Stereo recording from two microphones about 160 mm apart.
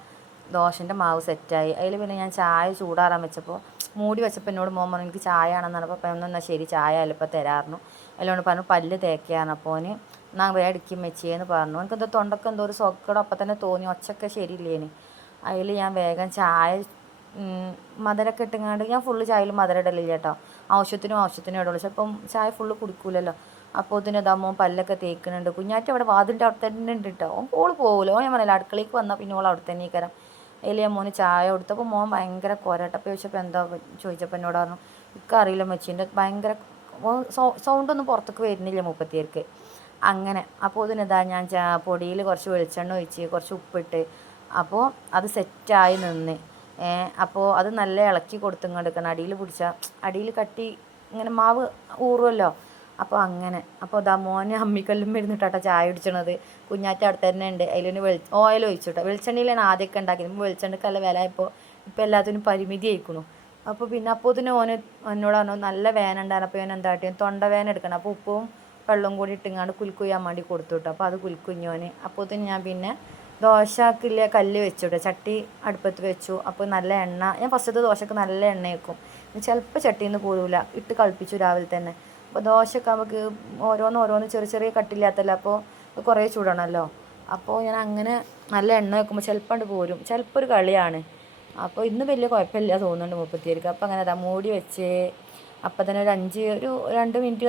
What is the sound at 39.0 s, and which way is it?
Speech, 10° right (ahead or behind).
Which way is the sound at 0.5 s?
10° right (ahead or behind).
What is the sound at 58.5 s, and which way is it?
A woman's voice, 10° right (ahead or behind).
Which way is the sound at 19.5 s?
15° right (ahead or behind).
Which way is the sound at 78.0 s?
20° right (ahead or behind).